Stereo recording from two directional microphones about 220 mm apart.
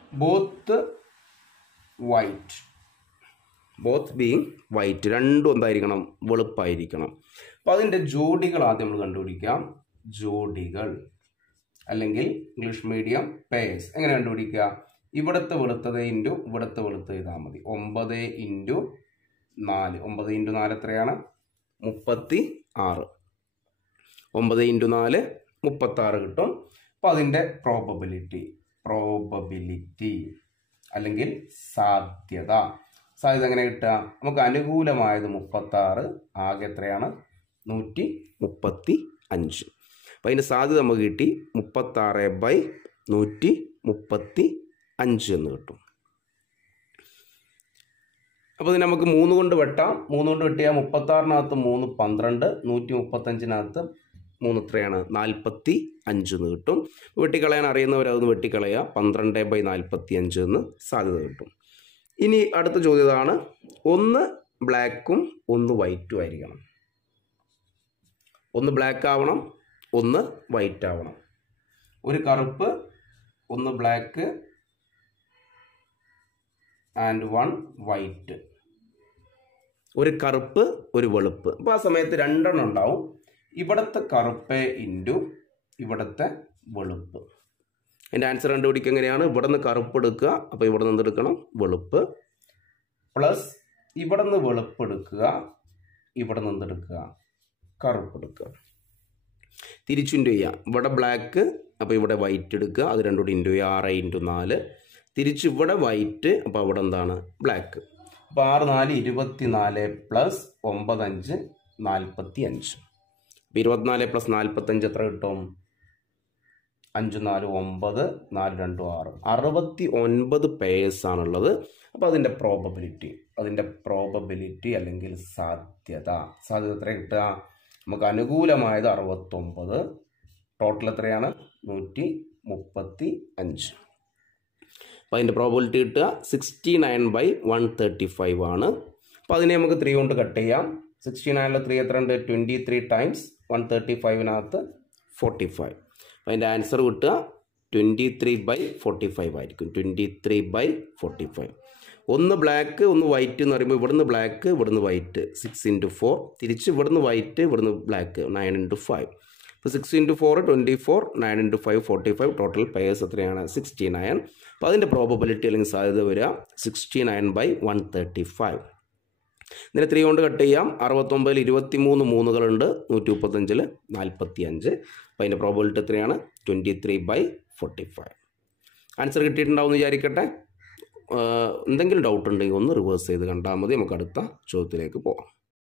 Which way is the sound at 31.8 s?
40° left (ahead or behind).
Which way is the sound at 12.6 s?
40° left (ahead or behind).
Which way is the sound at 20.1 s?
40° left (ahead or behind).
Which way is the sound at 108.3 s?
35° left (ahead or behind).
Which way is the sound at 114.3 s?
45° left (ahead or behind).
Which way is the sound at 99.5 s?
35° left (ahead or behind).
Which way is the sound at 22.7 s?
30° left (ahead or behind).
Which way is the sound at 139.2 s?
45° left (ahead or behind).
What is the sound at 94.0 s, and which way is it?
Speech, 40° left (ahead or behind).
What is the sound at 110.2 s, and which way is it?
A man's voice, 30° left (ahead or behind).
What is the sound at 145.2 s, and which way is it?
Speech, 50° left (ahead or behind).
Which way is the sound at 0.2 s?
40° left (ahead or behind).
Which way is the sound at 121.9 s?
50° left (ahead or behind).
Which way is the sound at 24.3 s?
35° left (ahead or behind).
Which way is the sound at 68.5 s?
50° left (ahead or behind).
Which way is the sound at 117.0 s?
30° left (ahead or behind).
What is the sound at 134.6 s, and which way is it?
Speech, 25° left (ahead or behind).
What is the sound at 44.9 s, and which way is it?
Speech, 35° left (ahead or behind).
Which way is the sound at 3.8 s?
45° left (ahead or behind).